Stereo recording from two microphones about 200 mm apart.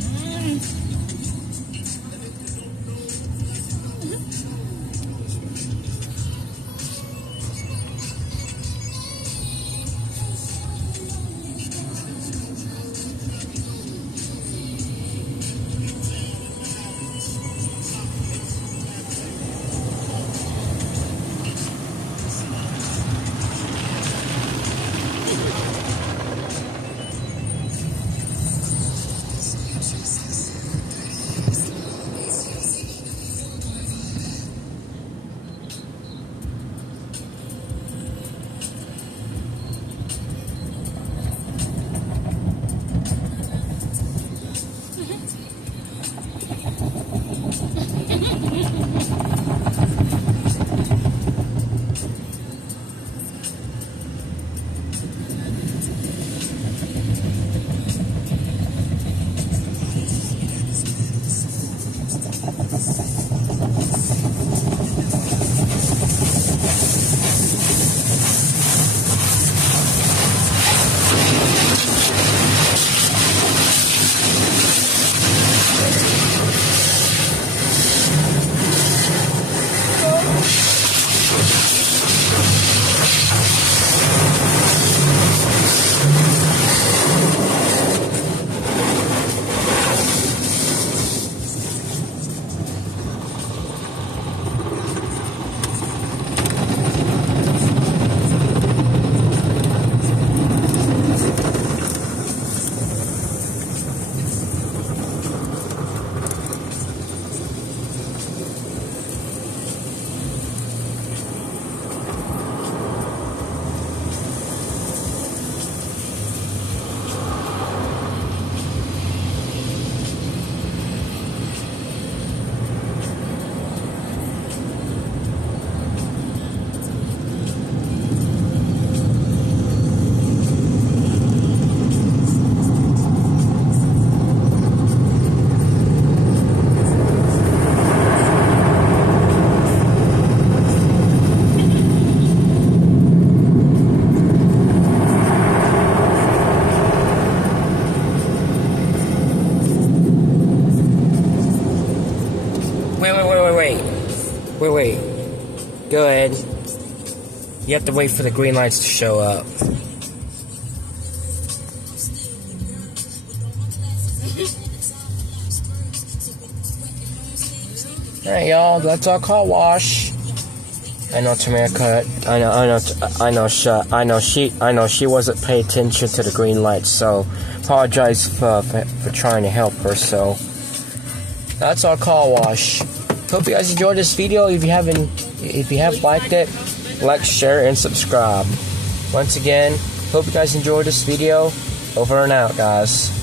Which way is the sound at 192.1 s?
25° right (ahead or behind).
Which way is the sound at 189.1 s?
25° right (ahead or behind).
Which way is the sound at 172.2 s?
20° right (ahead or behind).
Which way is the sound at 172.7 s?
Centre (ahead or behind).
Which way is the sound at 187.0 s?
20° right (ahead or behind).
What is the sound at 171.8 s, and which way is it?
Speech, 35° right (ahead or behind).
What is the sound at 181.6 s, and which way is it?
Speech, 35° right (ahead or behind).